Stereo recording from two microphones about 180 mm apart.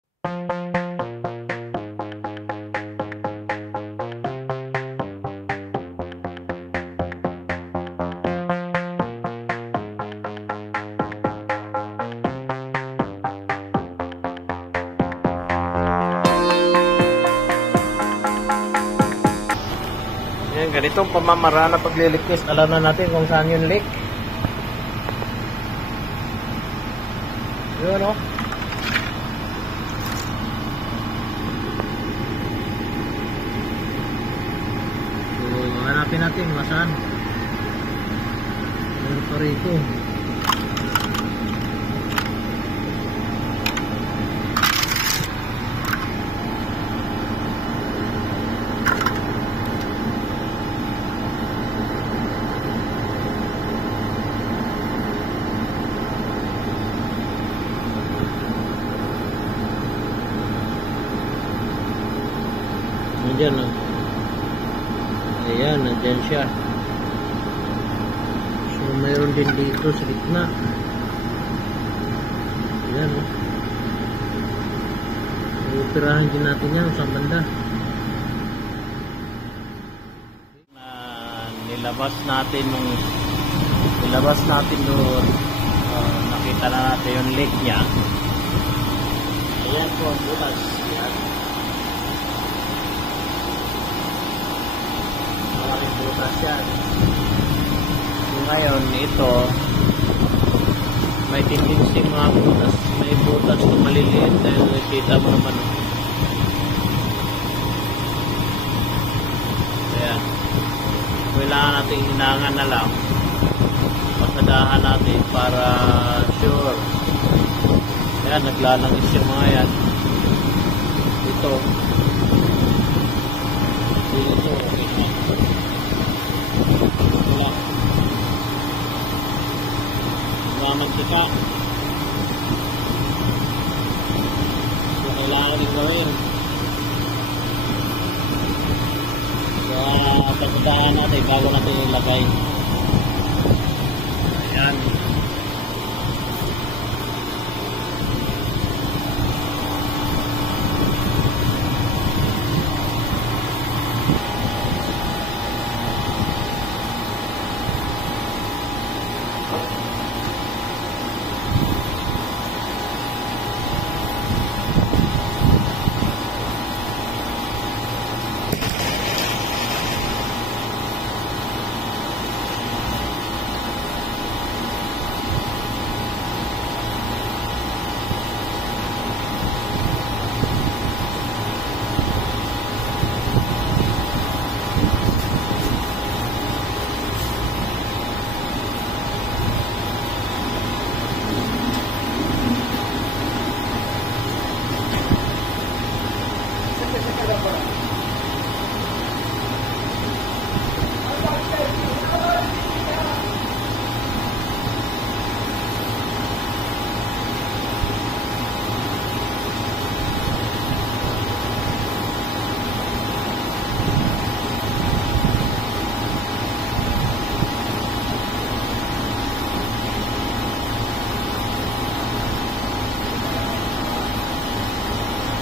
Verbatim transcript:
Ganitong pamamaraan na paglilikis, alam na natin kung saan yung leak. Yun o. So, hanapin natin masaan. Meron pa rito. Nandiyan o. Ayan, nandiyan siya. So, mayroon din dito sa gitna. Ayan o. Iupirahan din natin yan sa banda. Na nilabas natin nung nilabas natin doon. Uh, nakita na natin yung leak niya. Ayan po ang butas. Ayan. Butas yan. So, ngayon ito may tendency mga butas, may butas na maliliit dahil nakita mo naman. Ayan, kailangan natin hinangan na lang, pasadahan natin para sure. Ayan, naglalangis yung mga yan ito dito. Okay na. Wala. Wala magtika. So, kailangan din gawin. So, pagkadahan natin bago natin ilagay. Ayan.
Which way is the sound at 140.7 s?
35° left (ahead or behind).